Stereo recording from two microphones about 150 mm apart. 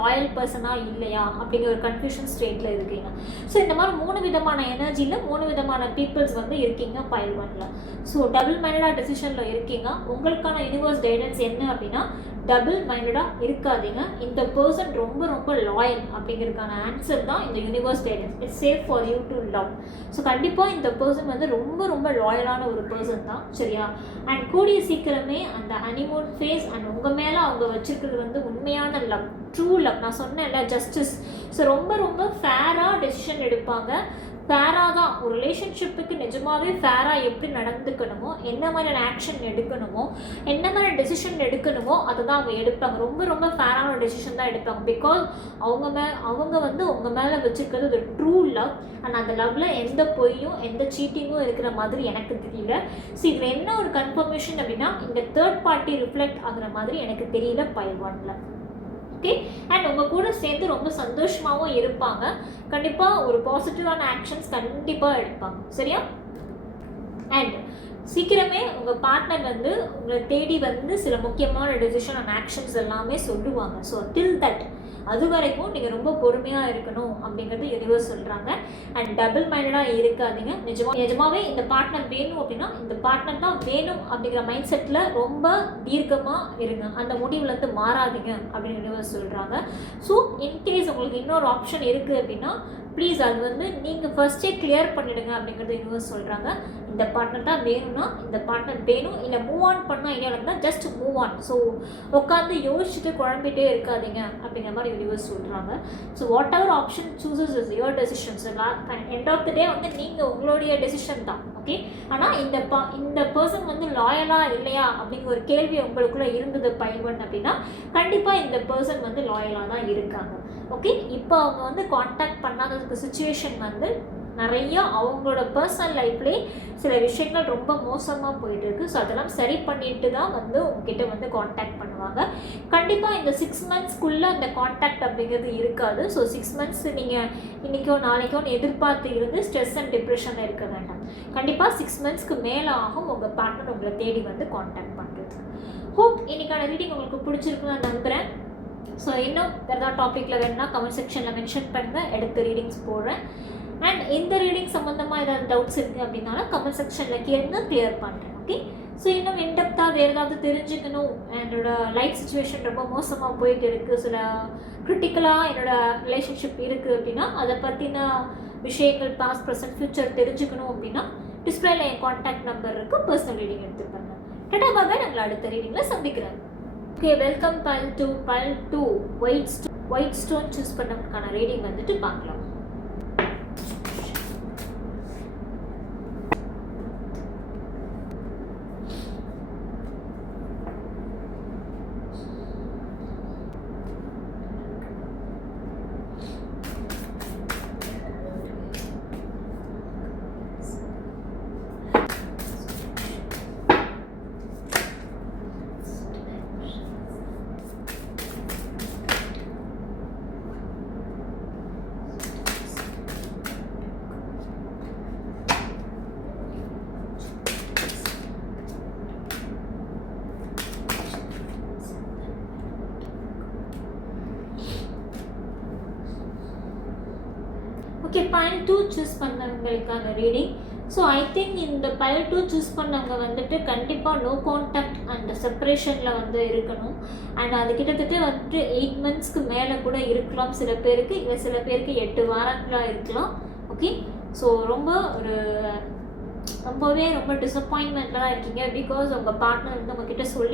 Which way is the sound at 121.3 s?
25° left (ahead or behind).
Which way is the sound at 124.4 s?
25° left (ahead or behind).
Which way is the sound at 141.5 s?
25° left (ahead or behind).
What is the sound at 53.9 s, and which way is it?
A woman's voice, 35° left (ahead or behind).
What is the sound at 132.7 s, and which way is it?
A woman's voice, 30° left (ahead or behind).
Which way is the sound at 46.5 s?
25° left (ahead or behind).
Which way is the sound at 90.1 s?
30° left (ahead or behind).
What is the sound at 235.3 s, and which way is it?
A woman's voice, 25° left (ahead or behind).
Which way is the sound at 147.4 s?
30° left (ahead or behind).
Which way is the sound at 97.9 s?
35° left (ahead or behind).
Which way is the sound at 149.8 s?
25° left (ahead or behind).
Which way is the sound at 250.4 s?
30° left (ahead or behind).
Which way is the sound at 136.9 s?
25° left (ahead or behind).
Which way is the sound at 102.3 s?
25° left (ahead or behind).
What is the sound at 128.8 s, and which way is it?
A woman's voice, 35° left (ahead or behind).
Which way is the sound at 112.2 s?
30° left (ahead or behind).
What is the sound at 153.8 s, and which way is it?
A woman's voice, 35° left (ahead or behind).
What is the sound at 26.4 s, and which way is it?
A woman's voice, 30° left (ahead or behind).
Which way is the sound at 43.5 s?
30° left (ahead or behind).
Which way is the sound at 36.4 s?
30° left (ahead or behind).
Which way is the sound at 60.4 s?
35° left (ahead or behind).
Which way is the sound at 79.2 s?
30° left (ahead or behind).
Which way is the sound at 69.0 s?
30° left (ahead or behind).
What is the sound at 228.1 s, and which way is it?
A woman's voice, 25° left (ahead or behind).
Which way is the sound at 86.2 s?
30° left (ahead or behind).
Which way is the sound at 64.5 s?
30° left (ahead or behind).